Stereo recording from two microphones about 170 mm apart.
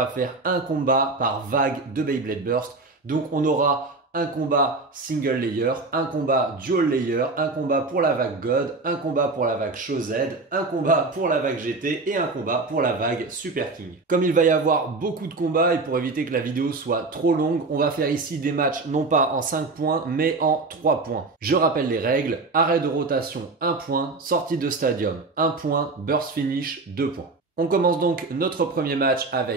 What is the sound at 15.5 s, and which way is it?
A man's voice, 55° right (ahead or behind).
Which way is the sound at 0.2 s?
55° right (ahead or behind).